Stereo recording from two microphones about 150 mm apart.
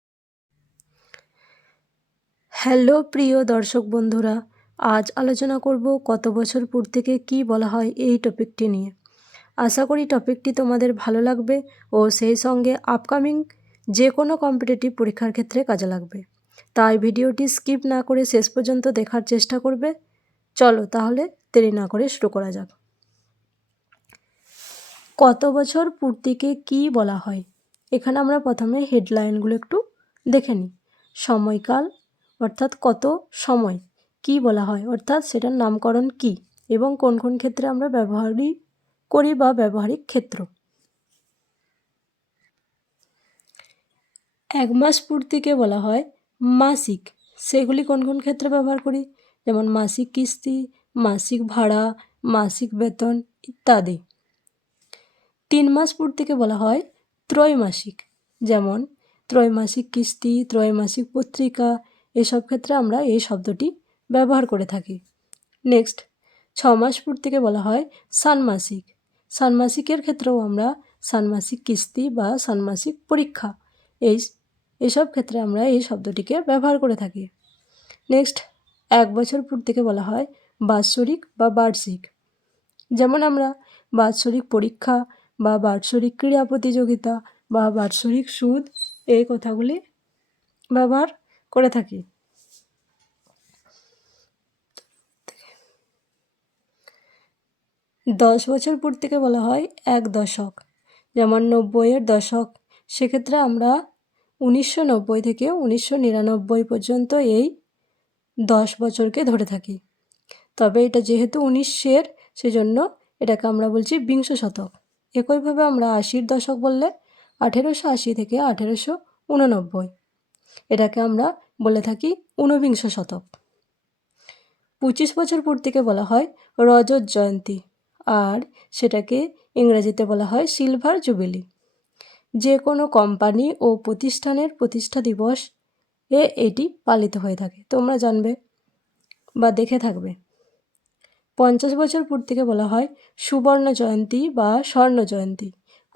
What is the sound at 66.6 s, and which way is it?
A woman's voice, 35° left (ahead or behind).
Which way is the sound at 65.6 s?
35° left (ahead or behind).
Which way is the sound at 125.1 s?
40° left (ahead or behind).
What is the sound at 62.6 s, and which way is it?
A woman's voice, 30° left (ahead or behind).